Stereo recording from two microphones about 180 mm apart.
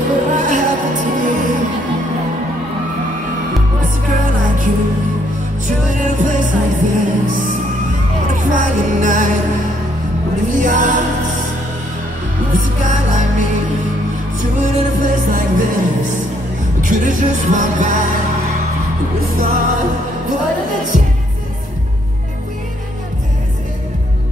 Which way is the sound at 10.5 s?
45° right (ahead or behind).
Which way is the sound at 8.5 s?
45° right (ahead or behind).